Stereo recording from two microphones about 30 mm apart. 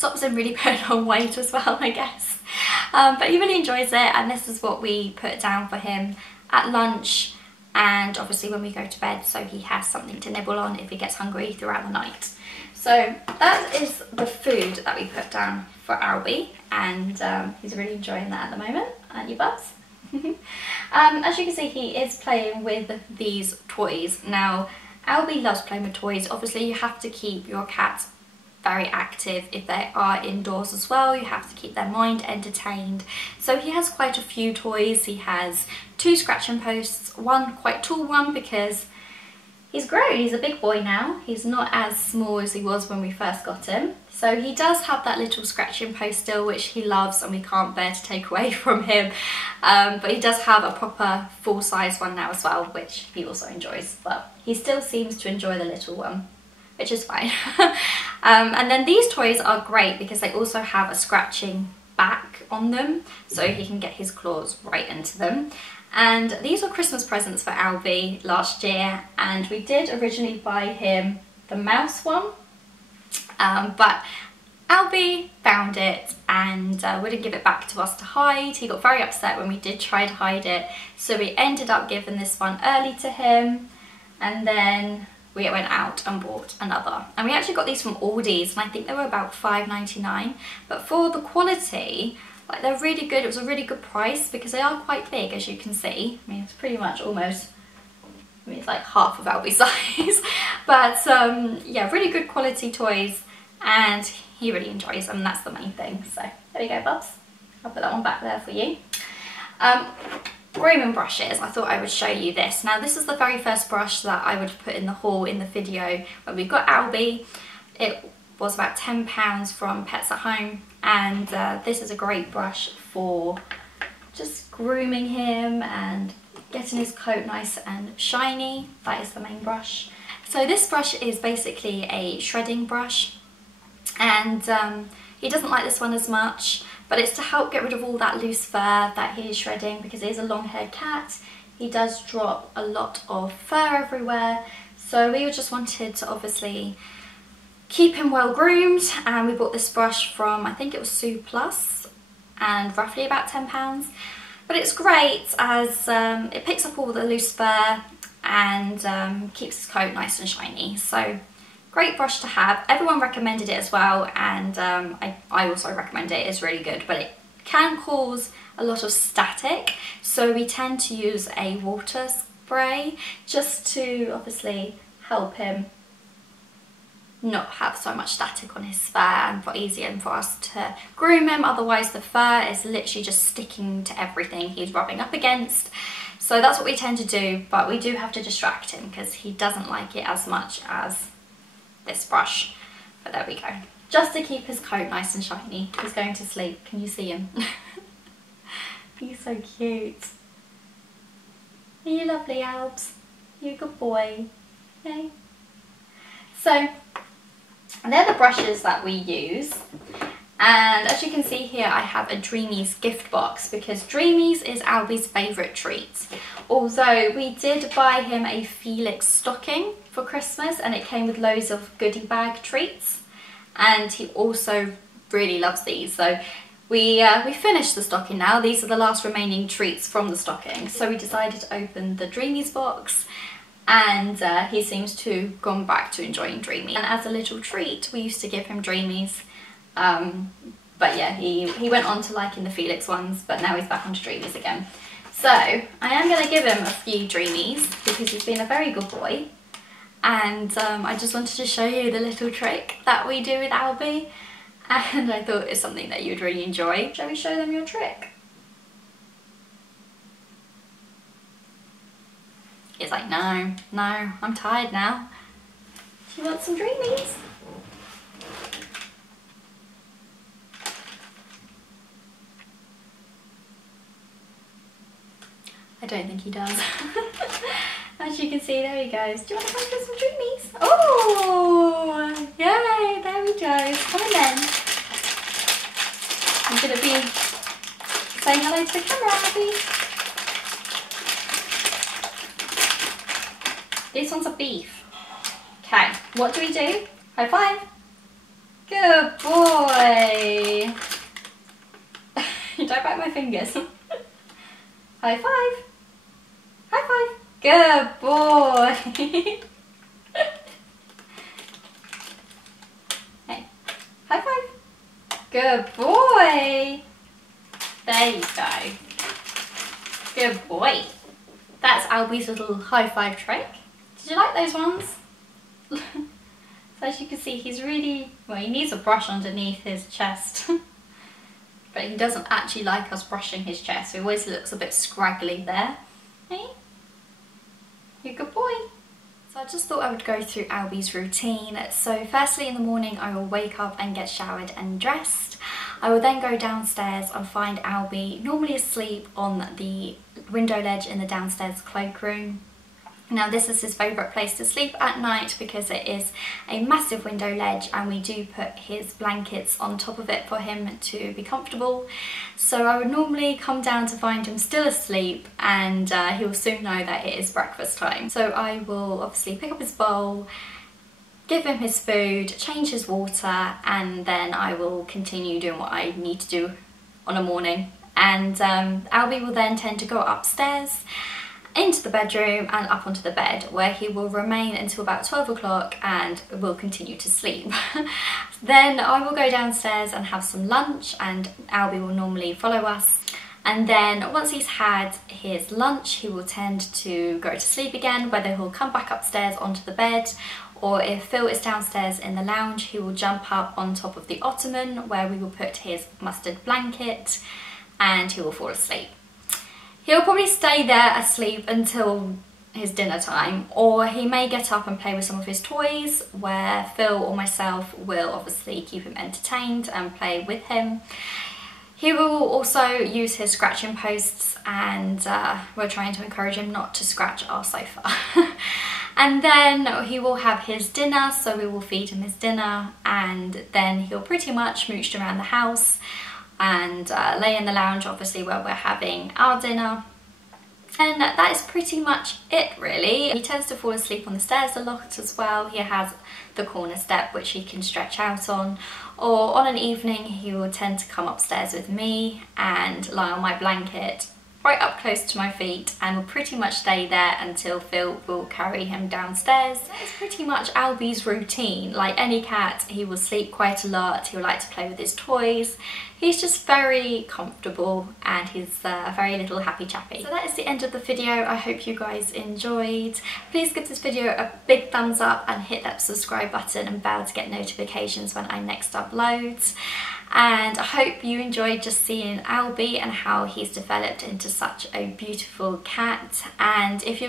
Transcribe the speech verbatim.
Stops him really putting on weight as well, I guess. Um, but he really enjoys it, and this is what we put down for him at lunch and obviously when we go to bed, so he has something to nibble on if he gets hungry throughout the night. So that is the food that we put down for Albie, and um, he's really enjoying that at the moment, aren't you, Buzz? um, as you can see, he is playing with these toys. Now, Albie loves playing with toys. Obviously, you have to keep your cats very active if they are indoors as well. You have to keep their mind entertained. So he has quite a few toys. He has two scratching posts, one quite tall one because he's grown, he's a big boy now. He's not as small as he was when we first got him. So he does have that little scratching post still, which he loves and we can't bear to take away from him. Um, but he does have a proper full-size one now as well, which he also enjoys. But he still seems to enjoy the little one, which is fine. um, and then these toys are great because they also have a scratching back on them, so he can get his claws right into them. And these were Christmas presents for Albie last year, and we did originally buy him the mouse one, um, but Albie found it and uh, wouldn't give it back to us to hide. He got very upset when we did try to hide it, so we ended up giving this one early to him, and then we went out and bought another. And we actually got these from Aldi's, and I think they were about five ninety-nine, but for the quality, like, they're really good. It was a really good price because they are quite big, as you can see. I mean, it's pretty much almost, I mean, it's like half of Albie's size. But um, yeah, really good quality toys, and he really enjoys them, and that's the main thing. So there you go, Bubs. I'll put that one back there for you. Um, grooming brushes, I thought I would show you this. Now, this is the very first brush that I would put in the haul in the video when we got Albie. It was about ten pounds from Pets at Home, and uh, this is a great brush for just grooming him and getting his coat nice and shiny. That is the main brush. So this brush is basically a shredding brush, and um, he doesn't like this one as much, but it's to help get rid of all that loose fur that he is shredding because he is a long-haired cat. He does drop a lot of fur everywhere, so we just wanted to obviously keep him well groomed, and we bought this brush from, I think it was Suplus, and roughly about ten pounds. But it's great as um, it picks up all the loose fur and um, keeps his coat nice and shiny. So great brush to have. Everyone recommended it as well, and um, I, I also recommend it. It's really good, but it can cause a lot of static, so we tend to use a water spray just to obviously help him not have so much static on his fur and for easier for us to groom him. Otherwise the fur is literally just sticking to everything he's rubbing up against. So that's what we tend to do, but we do have to distract him because he doesn't like it as much as this brush. But there we go. Just to keep his coat nice and shiny. He's going to sleep. Can you see him? He's so cute. Are you lovely, Albs? You're a good boy. Okay. So and they're the brushes that we use, and as you can see here I have a Dreamies gift box because Dreamies is Albie's favourite treat. Although we did buy him a Felix stocking for Christmas and it came with loads of goodie bag treats, and he also really loves these. So we, uh, we finished the stocking now. These are the last remaining treats from the stocking, so we decided to open the Dreamies box. And uh, he seems to have gone back to enjoying Dreamies. And as a little treat, we used to give him Dreamies. Um, but yeah, he, he went on to liking the Felix ones, but now he's back onto Dreamies again. So I am going to give him a few Dreamies because he's been a very good boy. And um, I just wanted to show you the little trick that we do with Albie. And I thought it's something that you'd really enjoy. Shall we show them your trick? He's like, no, no, I'm tired now. She wants some dreamies. I don't think he does. As you can see, there he goes. Do you want to come for some dreamies? Oh, yay, there he goes. Come on then. I'm going to be saying hello to the camera, Abby. This one's a beef. Okay, what do we do? High five. Good boy. Don't bite my fingers. High five. High five. Good boy. Hey, high five. Good boy. There you go. Good boy. That's Albie's little high five trick. Did you like those ones? So as you can see, he's really, well, he needs a brush underneath his chest. But he doesn't actually like us brushing his chest. So he always looks a bit scraggly there. Hey? You're a good boy. So I just thought I would go through Albie's routine. So firstly in the morning I will wake up and get showered and dressed. I will then go downstairs and find Albie normally asleep on the window ledge in the downstairs cloakroom. Now this is his favourite place to sleep at night because it is a massive window ledge and we do put his blankets on top of it for him to be comfortable. So I would normally come down to find him still asleep and uh, he will soon know that it is breakfast time. So I will obviously pick up his bowl, give him his food, change his water, and then I will continue doing what I need to do on a morning. And um, Albie will then tend to go upstairs into the bedroom and up onto the bed where he will remain until about twelve o'clock and will continue to sleep. Then I will go downstairs and have some lunch and Albie will normally follow us. And then once he's had his lunch he will tend to go to sleep again, whether he'll come back upstairs onto the bed or if Phil is downstairs in the lounge he will jump up on top of the ottoman where we will put his mustard blanket and he will fall asleep. He'll probably stay there asleep until his dinner time, or he may get up and play with some of his toys where Phil or myself will obviously keep him entertained and play with him. He will also use his scratching posts and uh, we're trying to encourage him not to scratch our sofa. And then he will have his dinner, so we will feed him his dinner and then he'll pretty much mooch around the house and uh, lay in the lounge obviously where we're having our dinner. And that is pretty much it really. He tends to fall asleep on the stairs a lot as well. He has the corner step which he can stretch out on, or on an evening he will tend to come upstairs with me and lie on my blanket right up close to my feet and will pretty much stay there until Phil will carry him downstairs. That's pretty much Albie's routine. Like any cat, he will sleep quite a lot, he'll like to play with his toys. He's just very comfortable and he's a very little happy chappy. So that is the end of the video. I hope you guys enjoyed. Please give this video a big thumbs up and hit that subscribe button and bell to get notifications when I next upload. And I hope you enjoyed just seeing Albie and how he's developed into such a beautiful cat. And if you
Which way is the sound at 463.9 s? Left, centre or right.
Centre.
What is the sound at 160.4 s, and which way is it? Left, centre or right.
Speech, centre.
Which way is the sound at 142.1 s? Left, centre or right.
Centre.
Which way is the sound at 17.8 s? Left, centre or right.
Centre.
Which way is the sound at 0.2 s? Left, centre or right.
Centre.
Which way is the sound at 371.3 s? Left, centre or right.
Centre.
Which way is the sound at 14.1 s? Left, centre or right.
Centre.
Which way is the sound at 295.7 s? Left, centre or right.
Centre.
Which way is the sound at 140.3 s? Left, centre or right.
Centre.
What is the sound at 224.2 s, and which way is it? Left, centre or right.
A woman's voice, centre.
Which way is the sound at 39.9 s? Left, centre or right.
Centre.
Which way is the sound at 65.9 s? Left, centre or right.
Centre.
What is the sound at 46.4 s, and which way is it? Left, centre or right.
Speech, centre.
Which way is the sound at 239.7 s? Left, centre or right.
Centre.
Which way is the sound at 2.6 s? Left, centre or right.
Centre.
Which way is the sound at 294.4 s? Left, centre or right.
Centre.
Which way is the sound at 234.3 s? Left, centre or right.
Centre.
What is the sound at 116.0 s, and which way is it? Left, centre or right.
A woman's voice, centre.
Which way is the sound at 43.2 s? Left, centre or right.
Centre.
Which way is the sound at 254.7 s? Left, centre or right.
Left.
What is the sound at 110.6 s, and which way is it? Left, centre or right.
A woman's voice, centre.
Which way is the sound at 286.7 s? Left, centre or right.
Centre.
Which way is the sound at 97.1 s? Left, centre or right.
Centre.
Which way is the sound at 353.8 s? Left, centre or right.
Centre.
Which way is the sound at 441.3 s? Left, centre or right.
Centre.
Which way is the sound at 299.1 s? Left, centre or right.
Centre.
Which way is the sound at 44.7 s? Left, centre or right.
Centre.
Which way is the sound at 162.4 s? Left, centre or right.
Centre.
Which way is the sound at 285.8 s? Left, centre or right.
Centre.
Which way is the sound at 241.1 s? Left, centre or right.
Centre.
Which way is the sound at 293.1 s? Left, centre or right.
Centre.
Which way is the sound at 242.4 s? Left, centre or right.
Centre.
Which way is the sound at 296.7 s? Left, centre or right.
Centre.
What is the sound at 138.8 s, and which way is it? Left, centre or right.
A woman's voice, centre.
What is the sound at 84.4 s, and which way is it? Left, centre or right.
Speech, left.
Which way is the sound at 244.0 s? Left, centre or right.
Centre.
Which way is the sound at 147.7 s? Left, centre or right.
Centre.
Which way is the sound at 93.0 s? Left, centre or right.
Centre.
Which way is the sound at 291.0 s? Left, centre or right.
Centre.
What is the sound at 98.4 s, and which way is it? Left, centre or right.
A woman's voice, centre.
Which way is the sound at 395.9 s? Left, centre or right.
Centre.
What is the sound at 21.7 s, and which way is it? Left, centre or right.
A woman's voice, centre.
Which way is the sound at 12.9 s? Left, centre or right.
Centre.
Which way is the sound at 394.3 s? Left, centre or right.
Centre.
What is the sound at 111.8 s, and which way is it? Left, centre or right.
Speech, centre.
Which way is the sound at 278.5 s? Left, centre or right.
Centre.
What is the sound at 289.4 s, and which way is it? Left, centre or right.
Rattle, centre.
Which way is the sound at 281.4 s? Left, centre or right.
Centre.